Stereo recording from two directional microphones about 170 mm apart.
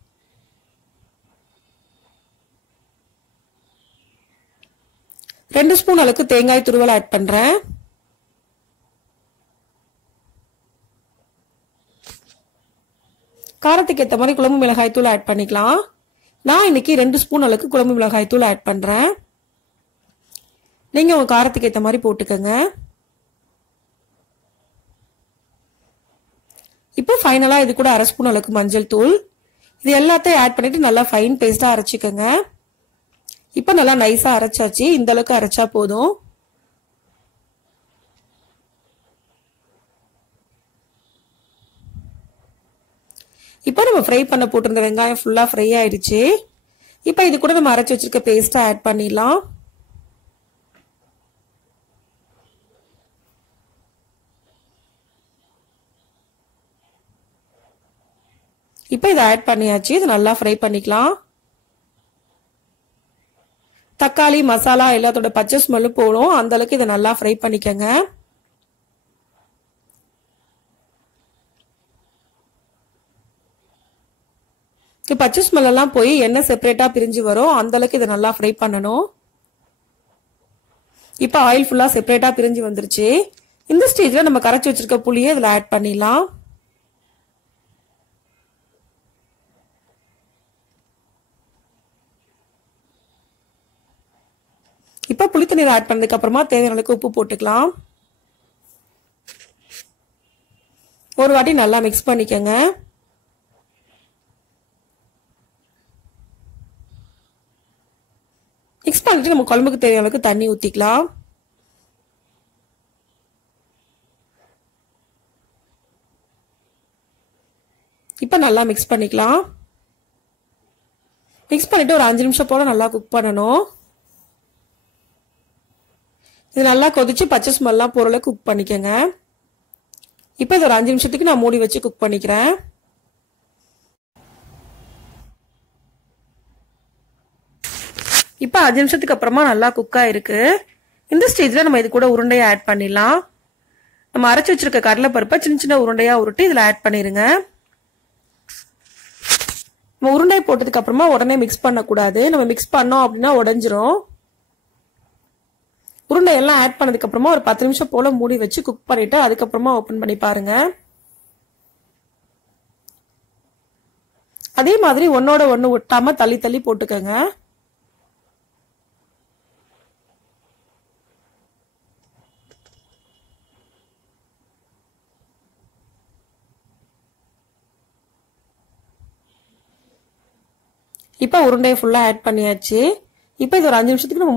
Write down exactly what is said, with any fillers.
ரெண்டு ஸ்பூன் அளவுக்கு தேங்காய் துருவல் ஆட் பண்றேன். காரத்துக்கு ஏற்ற மாதிரி குழம்பு மிளகாய் தூள் ஆட் பண்ணிக்கலாம். நான் இன்னைக்கு ரெண்டு ஸ்பூன் அளவுக்கு குழம்பு மிளகாய் தூள் ஆட் பண்றேன். நீங்க உங்க காரத்துக்கு ஏற்ற மாதிரி போட்டுக்கோங்க. இப்போ ஃபைனலா இது கூட அரை ஸ்பூன் அளவுக்கு மஞ்சள் தூள், இது எல்லாத்தையும் ஆட் பண்ணிட்டு நல்லா ஃபைன் பேஸ்டா அரைச்சிக்கோங்க. இப்போ நல்லா நைஸா அரைச்சாச்சு. இந்த அளவுக்கு அரைச்சா போதும். இப்போ நம்ம ஃப்ரை பண்ண போட்டிருந்த வெங்காயம் ஃபுல்லா ஃப்ரை ஆயிடுச்சு. இப்போ இது கூட நம்ம அரைச்சி வச்சிருக்க பேஸ்டா ஆட் பண்ணிடலாம். இப்போ இதை ஆட் பண்ணியாச்சு. இது நல்லா ஃப்ரை பண்ணிக்கலாம். தக்காளி மசாலா எல்லாத்தோட பச்சை ஸ்மெல்லும் போடும், அந்த அளவுக்கு இதை நல்லா ஃப்ரை பண்ணிக்கங்க. பச்சை ஸ்மெல் எல்லாம் போய் எண்ணெய் செப்பரேட்டா பிரிஞ்சு வரும், அந்த அளவுக்கு இதை நல்லா ஃப்ரை பண்ணணும். இப்ப ஆயில் ஃபுல்லா செப்பரேட்டா பிரிஞ்சு வந்துருச்சு. இந்த ஸ்டேஜ்ல நம்ம கரைச்சி வச்சிருக்க புளியை இதுல ஆட் பண்ணிடலாம். இப்ப புளி தண்ணீர் ஆட் பண்ணதுக்கு அப்புறமா தேவையான அளவுக்கு உப்பு போட்டுக்கலாம். ஒரு வாட்டி நல்லா மிக்ஸ் பண்ணிக்கங்க. மிக்ஸ் பண்ணிட்டு நம்ம குழம்புக்கு தேவையான அளவுக்கு தண்ணி ஊத்திக்கலாம். இப்ப நல்லா மிக்ஸ் பண்ணிக்கலாம். மிக்ஸ் பண்ணிட்டு ஒரு அஞ்சு நிமிஷம் போல நல்லா குக் பண்ணணும். இது நல்லா கொதிச்சு பச்சை ஸ்மெல்லாம் போற அளவுக்கு குக் பண்ணிக்கங்க. இப்ப இது ஒரு அஞ்சு நிமிஷத்துக்கு நான் மூடி வச்சு குக் பண்ணிக்கிறேன். இப்ப அஞ்சு நிமிஷத்துக்கு அப்புறமா நல்லா குக் ஆயிருக்கு. இந்த ஸ்டேஜ்ல நம்ம இது கூட உருண்டையா ஆட் பண்ணிடலாம். நம்ம அரைச்சு வச்சிருக்க கடலை பருப்பை சின்ன சின்ன உருண்டையா உருட்டி இதுல ஆட் பண்ணிருங்க. நம்ம உருண்டை போட்டதுக்கு அப்புறமா உடனே மிக்ஸ் பண்ணக்கூடாது. நம்ம மிக்ஸ் பண்ணோம் அப்படின்னா உடஞ்சிரும். உருண்டை எல்லாம் ஆட் பண்ணதுக்கு அப்புறமா ஒரு பத்து நிமிஷம் போல மூடி வச்சு குக் பண்ணிட்டு அதுக்கப்புறமா ஓபன் பண்ணி பாருங்க. அதே மாதிரி ஒன்னோட ஒண்ணு ஒட்டாம தள்ளி தள்ளி போட்டுக்கோங்க. இப்ப உருண்டையை ஃபுல்லா ஆட் பண்ணியாச்சு. இப்ப இது ஒரு அஞ்சு நிமிஷத்துக்கு நம்ம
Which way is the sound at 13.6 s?
40° left (ahead or behind).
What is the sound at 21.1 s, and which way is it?
A woman's voice, 30° left (ahead or behind).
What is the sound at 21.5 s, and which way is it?
A woman's voice, 45° left (ahead or behind).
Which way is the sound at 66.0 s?
25° left (ahead or behind).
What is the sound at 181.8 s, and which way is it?
A woman's voice, 40° left (ahead or behind).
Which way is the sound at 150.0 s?
25° left (ahead or behind).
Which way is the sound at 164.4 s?
25° left (ahead or behind).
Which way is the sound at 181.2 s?
30° left (ahead or behind).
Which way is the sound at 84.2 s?
35° left (ahead or behind).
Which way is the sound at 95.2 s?
35° left (ahead or behind).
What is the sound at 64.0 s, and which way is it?
A woman's voice, 45° left (ahead or behind).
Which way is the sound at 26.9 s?
40° left (ahead or behind).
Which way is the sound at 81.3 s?
35° left (ahead or behind).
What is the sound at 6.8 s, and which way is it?
Speech, 45° left (ahead or behind).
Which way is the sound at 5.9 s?
30° left (ahead or behind).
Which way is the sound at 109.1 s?
35° left (ahead or behind).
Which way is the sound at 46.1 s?
55° left (ahead or behind).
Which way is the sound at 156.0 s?
25° left (ahead or behind).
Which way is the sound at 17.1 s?
30° left (ahead or behind).